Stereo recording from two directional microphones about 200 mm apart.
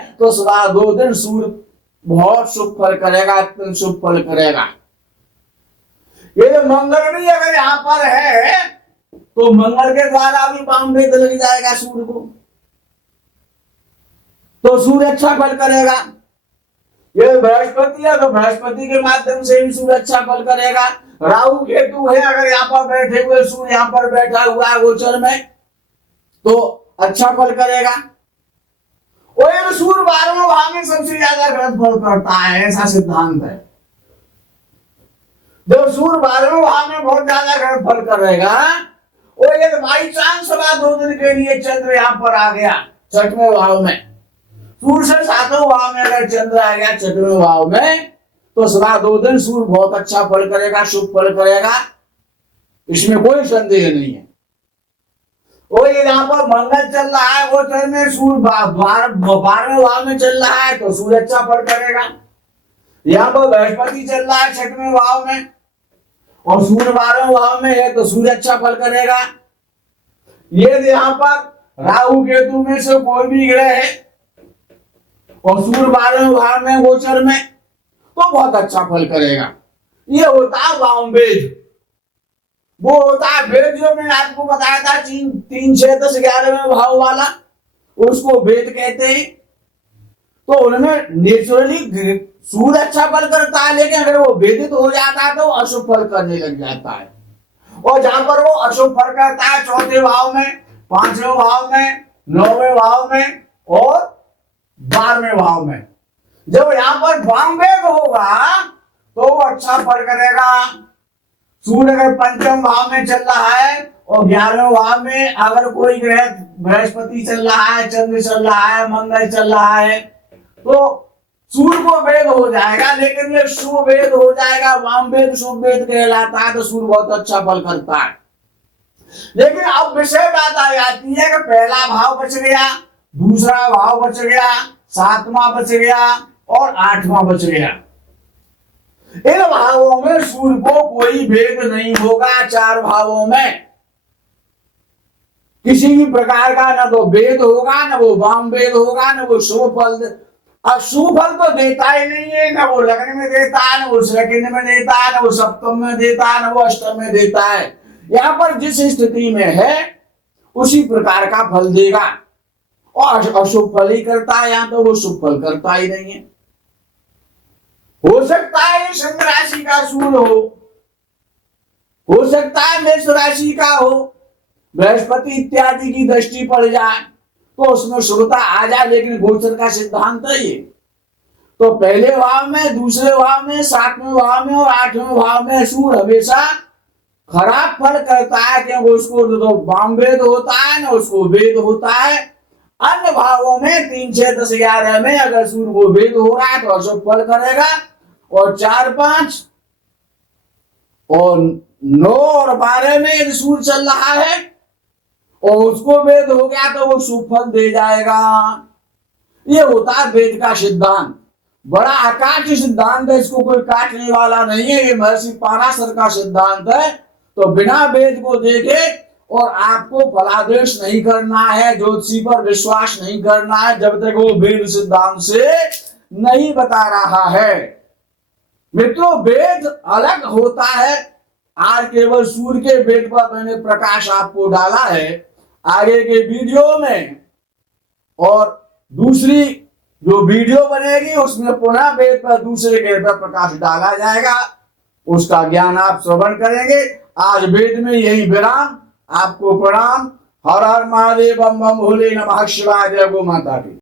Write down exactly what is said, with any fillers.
तो सदा दो दिन सूर्य बहुत शुभ फल करेगा, अत्यंत शुभ फल करेगा। ये जो मंगल भी अगर यहाँ पर है तो मंगल के द्वारा भी वाम भेद लग जाएगा सूर्य को, तो सूर्य अच्छा फल करेगा। ये बृहस्पति है तो बृहस्पति के माध्यम से भी सूर्य अच्छा फल करेगा। राहु केतु है अगर यहाँ पर बैठे हुए, सूर्य यहाँ पर बैठा हुआ है गोचर में, तो अच्छा फल करेगा। और सूर्य बारहवें भाव में सबसे ज्यादा गलत फल करता है, ऐसा सिद्धांत है। जब सूर्य बारहवें भाव में बहुत ज्यादा गलत फल करेगा, और यदि बाई चांस सवा दो दिन के लिए चंद्र यहाँ पर आ गया छठवें भाव में, सूर्य से सातवें भाव में अगर चंद्र आ गया छठवें भाव में, तो सवा दो दिन सूर्य बहुत अच्छा फल करेगा, शुभ फल करेगा, इसमें कोई संदेह नहीं है। और ये यहाँ पर मंगल चल रहा है गोचर में, सूर्य बारहवें भाव में चल रहा है तो सूर्य अच्छा फल करेगा। यहाँ पर बृहस्पति चल रहा है छठवें भाव में और सूर्य बारहवें भाव में है तो सूर्य अच्छा फल करेगा। ये यहाँ पर राहु केतु में से कोई भी ग्रह है और सूर्य बारहवें भाव में गोचर में, तो बहुत अच्छा फल करेगा। ये होता है वामवेद, वो होता है वेद जो मैंने आपको बताया था तीन तीन छह दस ग्यारहवें भाव वाला, उसको वेद कहते हैं। तो उनमें नेचुरली सूर्य अच्छा फल करता है, लेकिन अगर वो वेदित हो जाता है तो अशुभ फल करने लग जाता है। और जहां पर वो अशुभ फल करता है चौथे भाव में, पांचवें भाव में, नौवें भाव में और बारहवें भाव में, जब यहाँ पर वामवेद होगा तो वो अच्छा फल करेगा। सूर्य अगर पंचम भाव में चल रहा है और ग्यारहवें भाव में अगर कोई ग्रह बृहस्पति चल रहा है, चंद्र चल रहा है, मंगल चल रहा है, तो सूर्य को वेद हो जाएगा, लेकिन ये शुभ वेद हो जाएगा, वाम वेद शुभ वेद कहलाता है, तो सूर्य बहुत अच्छा फल करता है। लेकिन अब विषय बात आ जाती है कि पहला भाव बच गया, दूसरा भाव बच गया, सातवां बच गया और आठवां बच गया। इन भावों में सूर्य को कोई भेद नहीं होगा। चार भावों में किसी भी प्रकार का न तो भेद होगा, न वो वाम भेद होगा, न वो शुभ फल, अब शुभ फल तो देता ही नहीं है, न वो लग्न में देता है, न वो सेकंड में देता है, न वो सप्तम में देता है, न वो अष्टम में देता है। यहाँ पर जिस स्थिति में है उसी प्रकार का फल देगा, और अशुभ फल ही करता है, यहाँ तो वो शुभ फल करता ही नहीं है। हो सकता है सिंह राशि का सूर्य हो, हो सकता है मेष राशि का हो, बृहस्पति इत्यादि की दृष्टि पड़ जाए तो उसमें शुभता आ जाए, लेकिन गोचर का सिद्धांत है ये। तो पहले भाव में, दूसरे भाव में, सातवें भाव में और आठवें भाव में सूर्य हमेशा खराब फल करता है, क्योंकि उसको तो वाम वेद होता है, ना उसको वेद होता है। अन्य भावों में तीन छह दस ग्यारह में अगर सूर्य को वेद हो रहा है तो अशुभ फल करेगा, और चार पांच और नौ और बारह में यदि सूर्य चल रहा है और उसको वेद हो गया तो वो शुभ फल दे जाएगा। ये होता है वेद का सिद्धांत, बड़ा आकाश सिद्धांत है, इसको कोई काटने वाला नहीं है। ये महर्षि पाराशर का सिद्धांत है, तो बिना वेद को देखे और आपको फलादेश नहीं करना है, ज्योतिषी पर विश्वास नहीं करना है जब तक वो वेद सिद्धांत से नहीं बता रहा है। मित्रों, वेद अलग होता है। आज केवल सूर्य के वेद पर मैंने प्रकाश आपको डाला है, आगे के वीडियो में और दूसरी जो वीडियो बनेगी उसमें पुनः वेद पर दूसरे के पर प्रकाश डाला जाएगा, उसका ज्ञान आप श्रवण करेंगे। आज वेद में यही विराम। आपको प्रणाम। हर हर महादेव, बम बम भोले नमः शिवाय। जय गो माता की।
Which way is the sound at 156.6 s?
15° right (ahead or behind).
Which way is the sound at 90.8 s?
20° right (ahead or behind).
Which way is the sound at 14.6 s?
20° right (ahead or behind).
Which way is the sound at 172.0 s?
25° right (ahead or behind).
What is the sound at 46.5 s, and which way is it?
Speech, 20° right (ahead or behind).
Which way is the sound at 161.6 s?
25° right (ahead or behind).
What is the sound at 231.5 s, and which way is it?
Speech, 25° right (ahead or behind).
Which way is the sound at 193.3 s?
20° right (ahead or behind).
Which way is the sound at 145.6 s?
25° right (ahead or behind).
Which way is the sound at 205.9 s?
25° right (ahead or behind).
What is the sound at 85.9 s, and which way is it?
A man's voice, 20° right (ahead or behind).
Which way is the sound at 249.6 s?
20° right (ahead or behind).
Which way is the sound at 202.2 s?
25° right (ahead or behind).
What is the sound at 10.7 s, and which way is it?
A man's voice, 20° right (ahead or behind).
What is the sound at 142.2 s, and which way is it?
Speech, 20° right (ahead or behind).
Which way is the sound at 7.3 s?
10° right (ahead or behind).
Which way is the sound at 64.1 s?
10° right (ahead or behind).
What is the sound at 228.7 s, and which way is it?
A man's voice, 25° right (ahead or behind).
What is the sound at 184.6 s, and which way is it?
Speech, 25° right (ahead or behind).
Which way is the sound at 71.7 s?
10° right (ahead or behind).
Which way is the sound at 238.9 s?
25° right (ahead or behind).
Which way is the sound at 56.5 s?
10° right (ahead or behind).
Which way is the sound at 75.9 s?
20° right (ahead or behind).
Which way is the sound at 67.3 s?
20° right (ahead or behind).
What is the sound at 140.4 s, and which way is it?
A man's voice, 10° right (ahead or behind).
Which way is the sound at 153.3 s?
10° right (ahead or behind).